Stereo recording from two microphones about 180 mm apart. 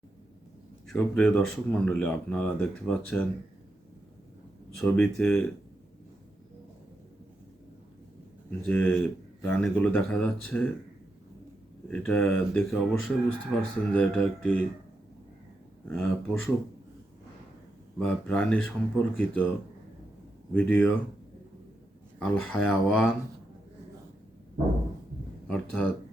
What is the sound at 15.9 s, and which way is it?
Speech, centre (ahead or behind).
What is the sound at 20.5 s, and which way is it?
Speech, 5° left (ahead or behind).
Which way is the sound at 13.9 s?
5° left (ahead or behind).